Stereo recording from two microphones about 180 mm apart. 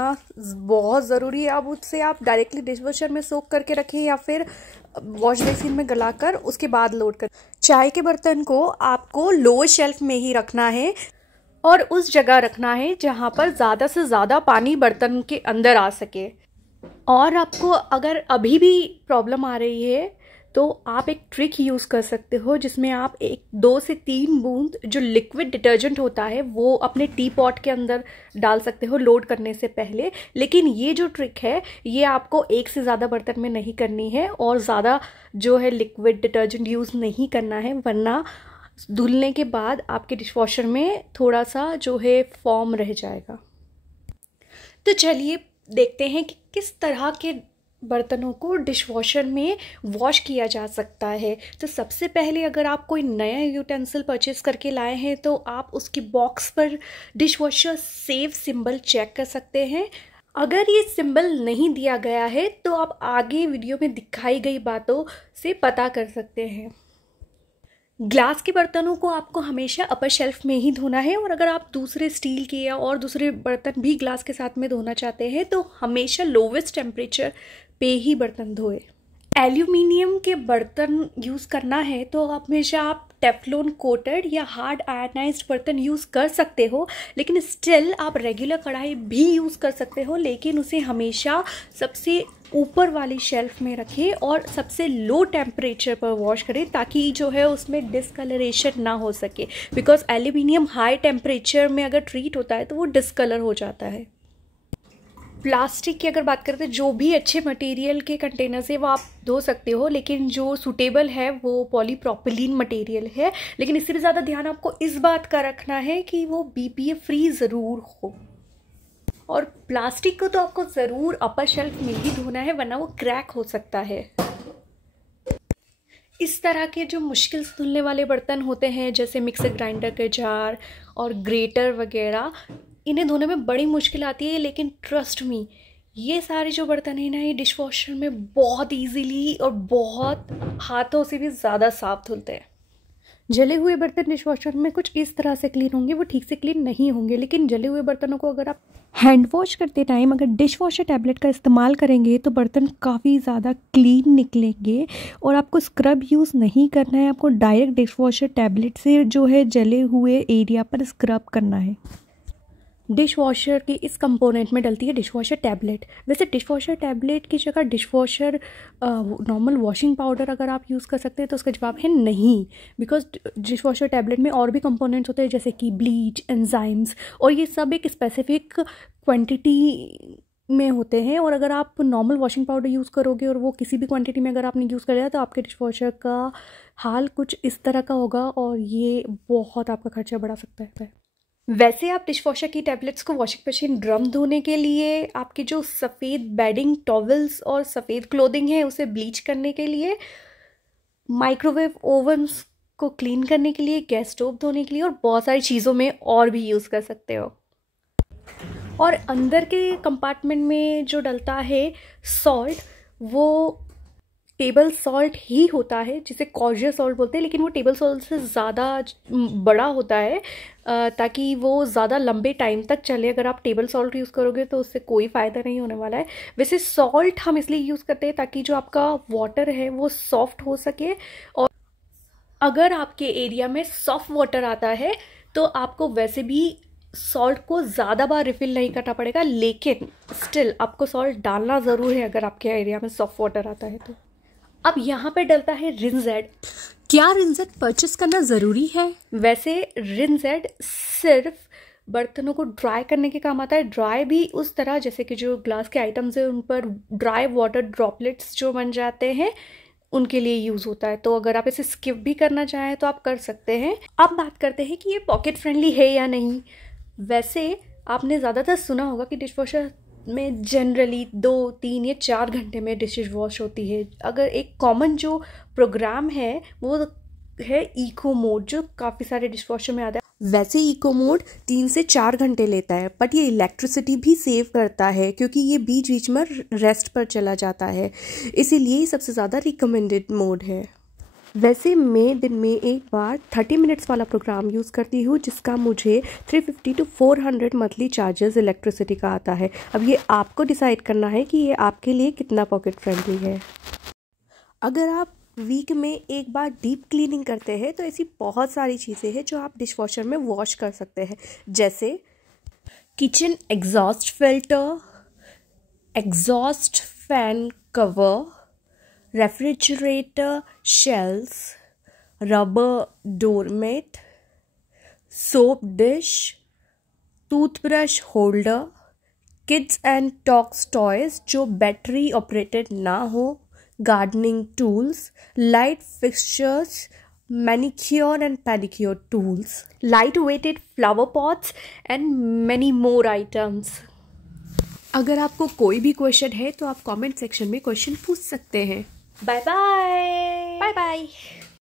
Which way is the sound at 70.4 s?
5° left (ahead or behind).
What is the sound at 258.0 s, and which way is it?
A woman's voice, centre (ahead or behind).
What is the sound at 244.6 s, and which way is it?
A woman's voice, 5° left (ahead or behind).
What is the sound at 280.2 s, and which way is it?
Speech, 25° left (ahead or behind).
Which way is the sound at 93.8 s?
10° left (ahead or behind).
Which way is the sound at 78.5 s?
20° left (ahead or behind).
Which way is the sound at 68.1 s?
Centre (ahead or behind).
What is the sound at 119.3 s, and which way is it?
Speech, 5° right (ahead or behind).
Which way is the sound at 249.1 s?
Centre (ahead or behind).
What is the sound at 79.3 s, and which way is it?
A woman's voice, 5° right (ahead or behind).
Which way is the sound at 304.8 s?
20° left (ahead or behind).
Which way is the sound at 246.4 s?
20° left (ahead or behind).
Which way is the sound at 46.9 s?
5° right (ahead or behind).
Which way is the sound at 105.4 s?
5° left (ahead or behind).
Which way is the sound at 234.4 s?
Centre (ahead or behind).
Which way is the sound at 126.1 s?
5° right (ahead or behind).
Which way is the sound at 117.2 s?
Centre (ahead or behind).